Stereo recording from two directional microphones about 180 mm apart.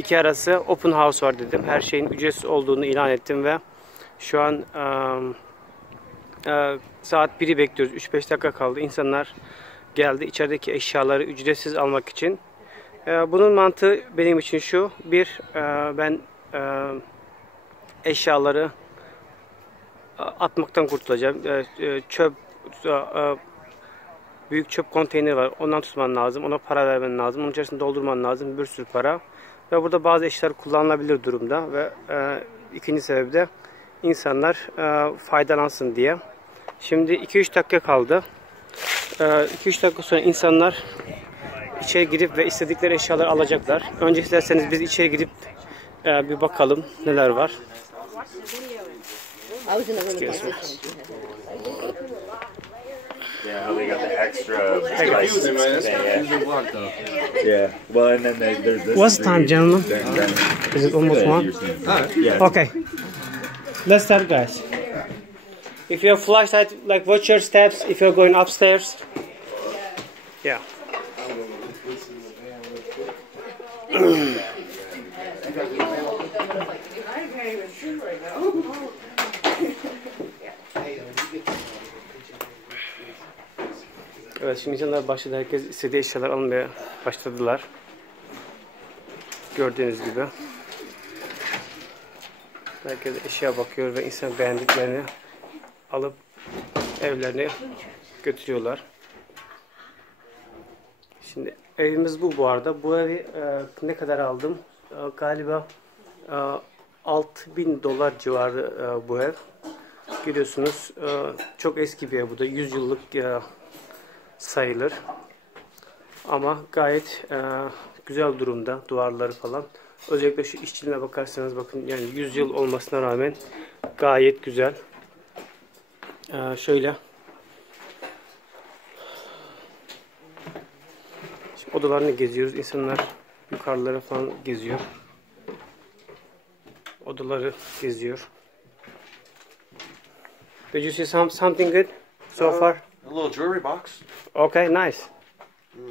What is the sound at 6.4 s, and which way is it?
Speech, 5° left (ahead or behind).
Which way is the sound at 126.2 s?
30° right (ahead or behind).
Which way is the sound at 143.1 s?
5° right (ahead or behind).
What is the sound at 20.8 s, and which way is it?
Speech, 5° left (ahead or behind).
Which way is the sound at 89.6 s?
10° right (ahead or behind).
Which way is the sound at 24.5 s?
10° left (ahead or behind).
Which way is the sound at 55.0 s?
25° right (ahead or behind).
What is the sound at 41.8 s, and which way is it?
Speech, 20° right (ahead or behind).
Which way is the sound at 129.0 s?
30° right (ahead or behind).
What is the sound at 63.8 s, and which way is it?
Speech, 40° right (ahead or behind).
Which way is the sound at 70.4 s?
15° right (ahead or behind).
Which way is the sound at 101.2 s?
15° left (ahead or behind).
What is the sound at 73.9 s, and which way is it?
Gasp, 20° right (ahead or behind).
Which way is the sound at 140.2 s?
25° right (ahead or behind).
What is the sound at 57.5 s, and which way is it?
Speech, 45° left (ahead or behind).